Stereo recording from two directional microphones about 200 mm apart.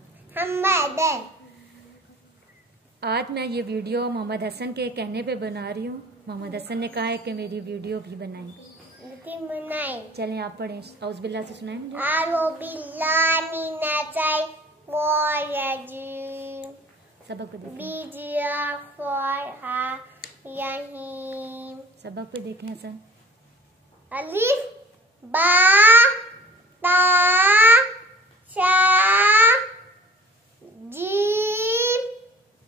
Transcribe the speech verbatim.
आज मैं ये वीडियो मोहम्मद हसन के कहने पे बना रही हूँ। मोहम्मद हसन ने कहा है कि मेरी वीडियो भी बनाएं। चलें आप पढ़ें। औज़ुबिल्लाह से सुनाएं मुझे। सबक पे सबक पे देखें हसन। अलिफ बा ता शा जीम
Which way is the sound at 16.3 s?
10° right (ahead or behind).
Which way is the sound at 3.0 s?
55° right (ahead or behind).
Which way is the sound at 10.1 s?
55° right (ahead or behind).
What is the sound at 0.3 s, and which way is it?
A child's voice, 10° right (ahead or behind).